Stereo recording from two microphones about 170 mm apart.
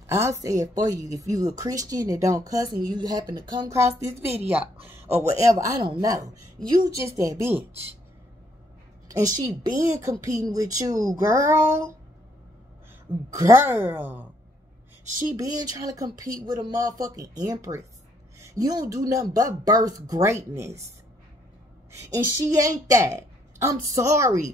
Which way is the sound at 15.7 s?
20° right (ahead or behind).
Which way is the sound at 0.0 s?
15° right (ahead or behind).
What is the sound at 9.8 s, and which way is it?
Speech, 20° right (ahead or behind).